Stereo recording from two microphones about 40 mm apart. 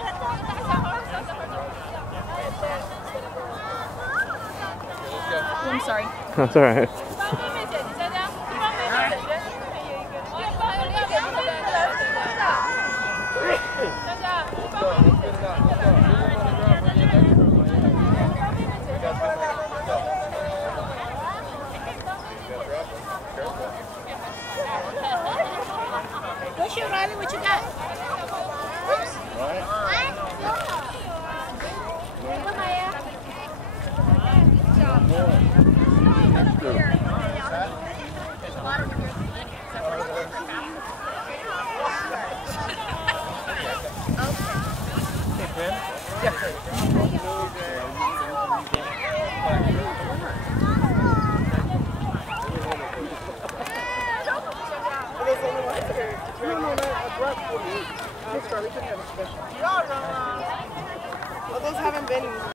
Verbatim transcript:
I'm sorry. That's all right. Go shoot, Riley. What you got? Oops. Those haven't been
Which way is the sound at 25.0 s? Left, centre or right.
Right.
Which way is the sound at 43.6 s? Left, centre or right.
Centre.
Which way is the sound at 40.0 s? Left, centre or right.
Centre.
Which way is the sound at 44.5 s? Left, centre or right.
Centre.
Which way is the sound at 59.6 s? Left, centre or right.
Centre.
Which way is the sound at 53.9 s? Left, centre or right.
Centre.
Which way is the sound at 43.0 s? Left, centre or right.
Right.